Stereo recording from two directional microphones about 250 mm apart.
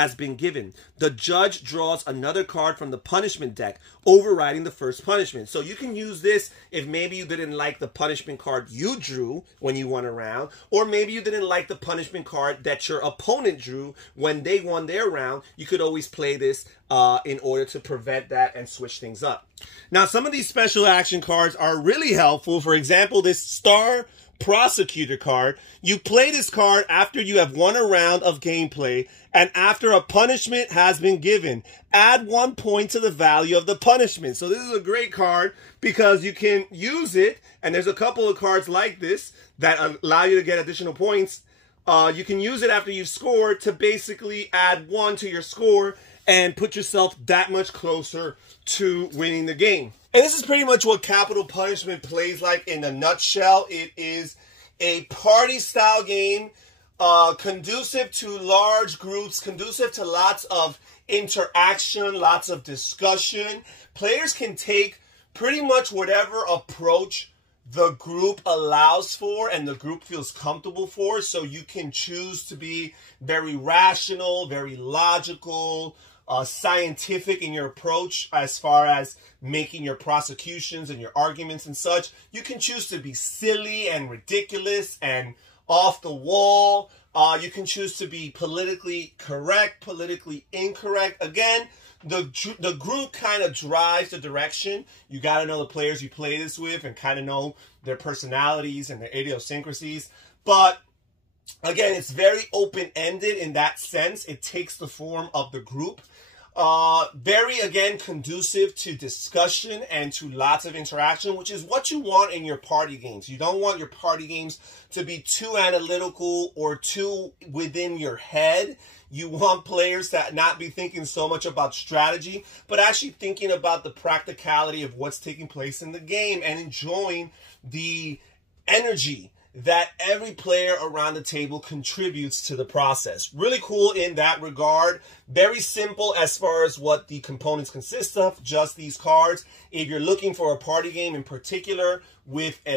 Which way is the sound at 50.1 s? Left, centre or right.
Left.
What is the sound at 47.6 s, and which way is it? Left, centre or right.
Speech, left.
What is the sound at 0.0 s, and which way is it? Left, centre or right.
Speech, left.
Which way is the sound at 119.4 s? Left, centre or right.
Left.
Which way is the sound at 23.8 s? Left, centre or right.
Left.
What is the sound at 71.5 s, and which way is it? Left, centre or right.
Speech, left.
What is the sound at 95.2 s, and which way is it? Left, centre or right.
A man's voice, left.